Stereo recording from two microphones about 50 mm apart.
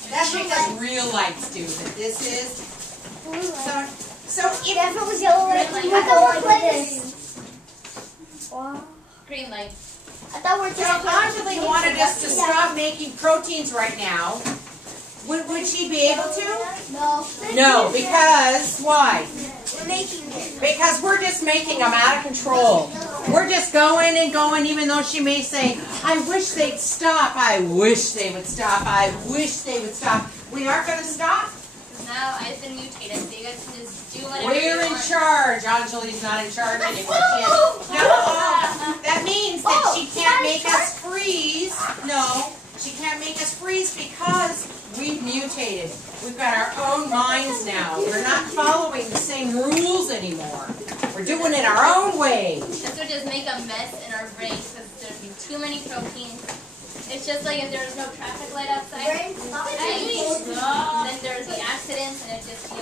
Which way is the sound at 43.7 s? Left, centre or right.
Right.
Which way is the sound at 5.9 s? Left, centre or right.
Right.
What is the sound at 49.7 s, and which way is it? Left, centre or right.
A woman's voice, right.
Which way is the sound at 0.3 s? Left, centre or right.
Centre.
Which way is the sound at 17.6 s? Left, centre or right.
Right.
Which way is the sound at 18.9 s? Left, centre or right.
Right.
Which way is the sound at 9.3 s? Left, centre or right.
Centre.